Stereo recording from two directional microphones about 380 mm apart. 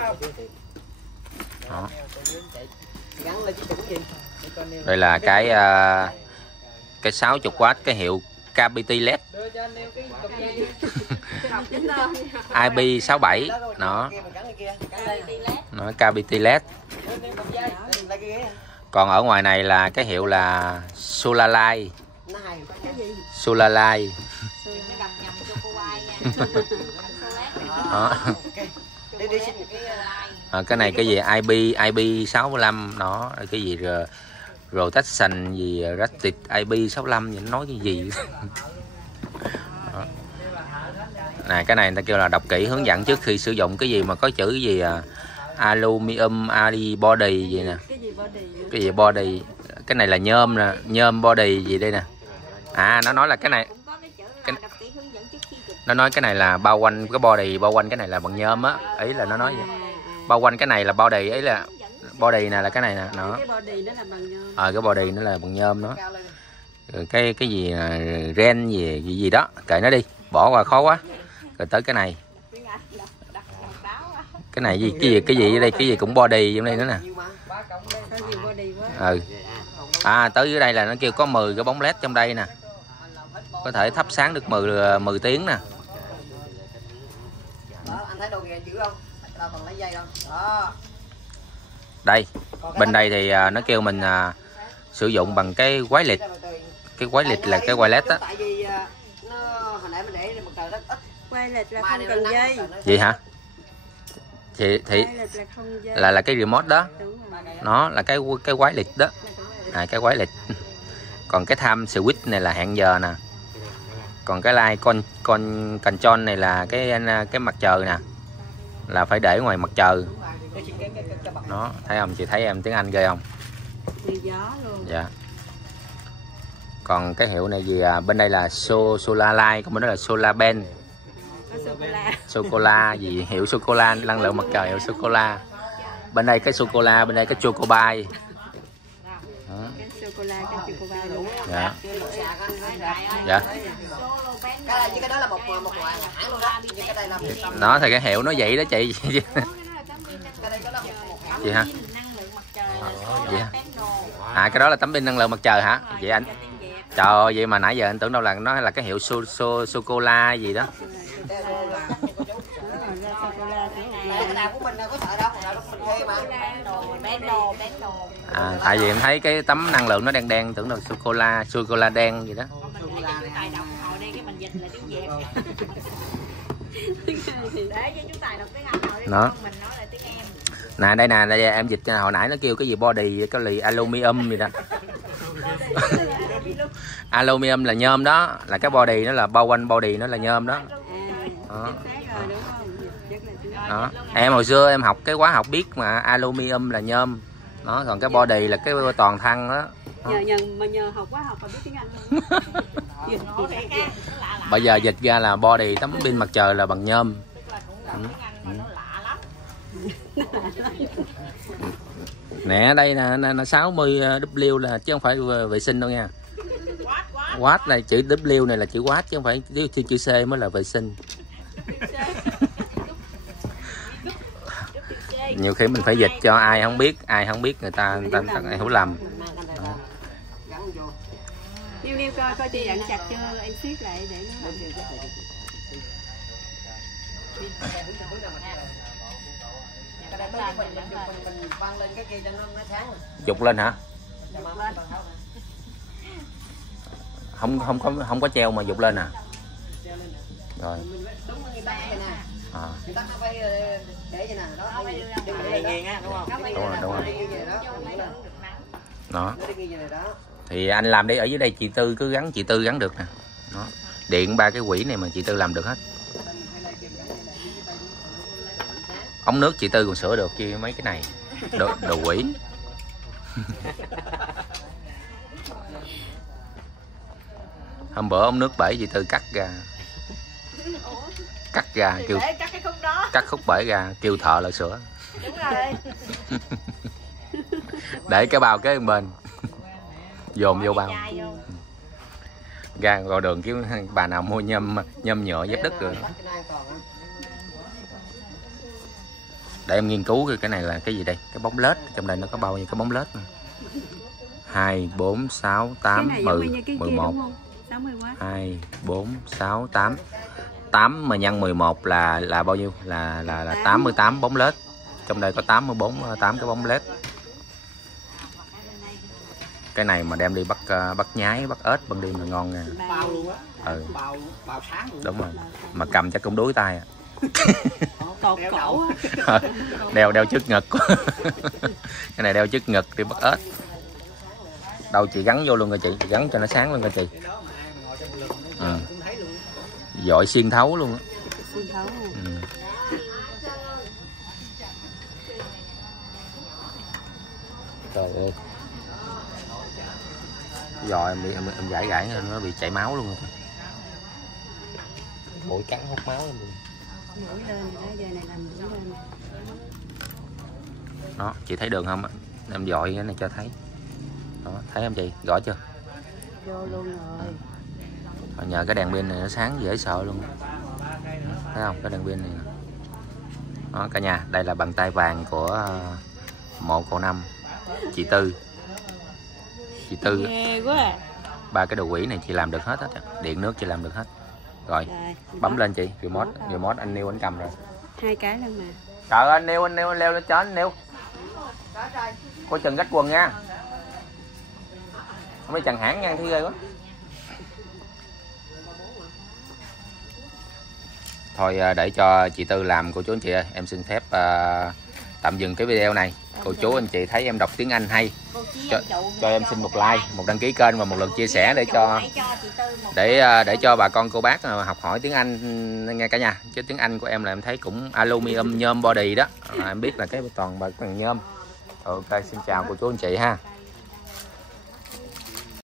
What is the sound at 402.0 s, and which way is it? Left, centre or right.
Speech, centre.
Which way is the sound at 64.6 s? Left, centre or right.
Centre.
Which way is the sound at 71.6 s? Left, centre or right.
Centre.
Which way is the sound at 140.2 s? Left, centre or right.
Right.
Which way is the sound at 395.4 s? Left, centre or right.
Centre.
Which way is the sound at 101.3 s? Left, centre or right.
Right.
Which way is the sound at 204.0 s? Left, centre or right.
Centre.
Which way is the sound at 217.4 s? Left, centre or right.
Centre.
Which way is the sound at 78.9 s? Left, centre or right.
Centre.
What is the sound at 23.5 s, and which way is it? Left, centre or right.
Speech, centre.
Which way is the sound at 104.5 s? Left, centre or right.
Centre.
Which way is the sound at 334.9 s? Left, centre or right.
Centre.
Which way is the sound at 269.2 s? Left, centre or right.
Centre.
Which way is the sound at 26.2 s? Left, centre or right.
Centre.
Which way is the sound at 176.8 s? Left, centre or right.
Right.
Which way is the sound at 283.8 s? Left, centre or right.
Centre.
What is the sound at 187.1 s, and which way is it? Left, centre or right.
Speech, centre.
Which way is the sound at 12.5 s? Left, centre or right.
Centre.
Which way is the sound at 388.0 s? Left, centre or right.
Right.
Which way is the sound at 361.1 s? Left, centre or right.
Centre.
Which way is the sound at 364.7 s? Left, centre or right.
Centre.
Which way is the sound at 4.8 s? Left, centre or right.
Centre.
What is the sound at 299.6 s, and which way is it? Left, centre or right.
Speech, centre.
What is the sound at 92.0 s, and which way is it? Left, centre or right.
Speech, centre.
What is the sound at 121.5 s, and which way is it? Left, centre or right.
Speech, centre.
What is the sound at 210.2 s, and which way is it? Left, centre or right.
A woman's voice, right.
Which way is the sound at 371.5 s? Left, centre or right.
Centre.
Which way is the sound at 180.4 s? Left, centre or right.
Centre.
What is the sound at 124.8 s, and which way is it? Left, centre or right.
Speech, centre.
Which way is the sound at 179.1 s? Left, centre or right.
Centre.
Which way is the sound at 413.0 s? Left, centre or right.
Centre.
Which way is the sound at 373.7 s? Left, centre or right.
Centre.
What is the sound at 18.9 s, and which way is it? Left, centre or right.
Speech, centre.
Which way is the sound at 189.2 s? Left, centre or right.
Centre.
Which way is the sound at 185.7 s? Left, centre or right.
Centre.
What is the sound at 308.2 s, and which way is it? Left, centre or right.
Speech, centre.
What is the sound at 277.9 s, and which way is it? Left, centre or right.
Speech, centre.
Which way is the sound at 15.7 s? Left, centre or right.
Centre.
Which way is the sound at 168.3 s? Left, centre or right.
Centre.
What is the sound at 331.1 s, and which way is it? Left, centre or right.
Speech, centre.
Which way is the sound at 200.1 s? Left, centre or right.
Right.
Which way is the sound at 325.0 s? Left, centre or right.
Centre.